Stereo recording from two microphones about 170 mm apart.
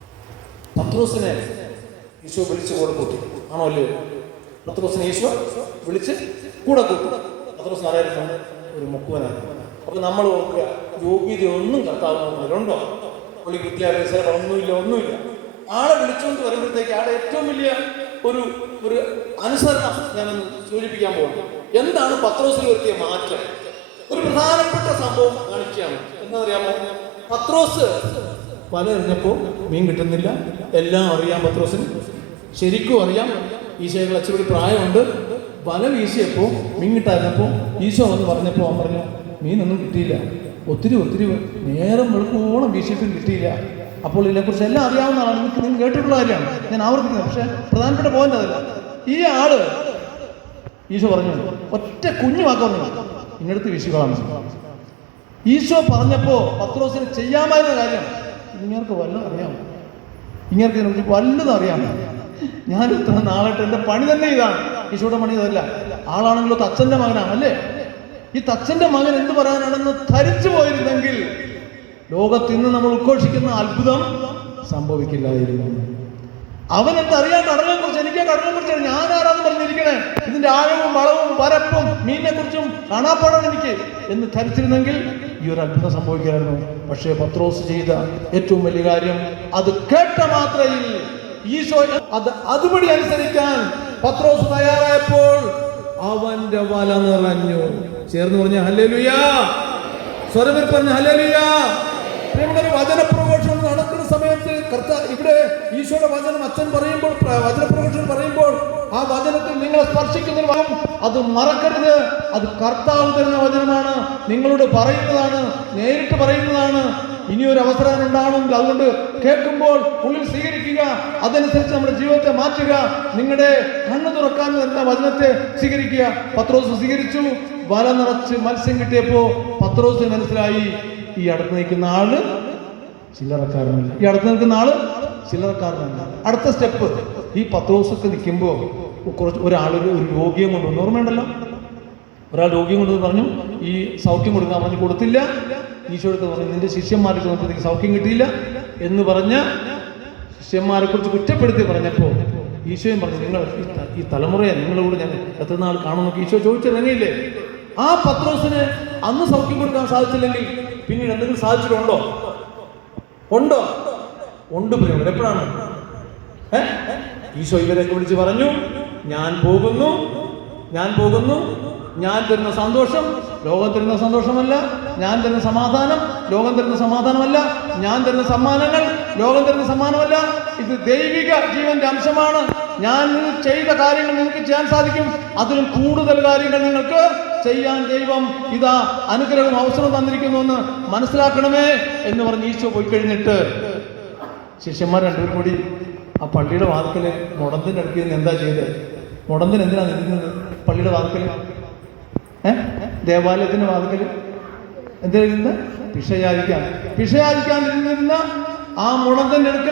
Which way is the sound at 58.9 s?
55° left (ahead or behind).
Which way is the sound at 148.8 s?
75° left (ahead or behind).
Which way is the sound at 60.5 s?
60° left (ahead or behind).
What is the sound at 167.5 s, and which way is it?
A man's voice, 30° left (ahead or behind).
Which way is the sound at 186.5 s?
60° left (ahead or behind).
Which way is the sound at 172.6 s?
90° left.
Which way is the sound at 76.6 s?
55° left (ahead or behind).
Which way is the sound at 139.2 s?
50° left (ahead or behind).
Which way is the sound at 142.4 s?
60° left (ahead or behind).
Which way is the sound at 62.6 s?
60° left (ahead or behind).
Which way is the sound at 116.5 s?
50° left (ahead or behind).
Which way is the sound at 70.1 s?
60° left (ahead or behind).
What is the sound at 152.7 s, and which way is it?
A man's voice, 75° left (ahead or behind).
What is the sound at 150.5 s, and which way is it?
A man's voice, 70° left (ahead or behind).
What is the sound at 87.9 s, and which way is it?
A man's voice, 60° left (ahead or behind).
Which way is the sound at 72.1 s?
55° left (ahead or behind).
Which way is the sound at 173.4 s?
65° left (ahead or behind).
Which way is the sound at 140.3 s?
55° left (ahead or behind).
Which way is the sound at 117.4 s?
50° left (ahead or behind).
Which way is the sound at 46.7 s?
55° left (ahead or behind).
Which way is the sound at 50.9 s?
50° left (ahead or behind).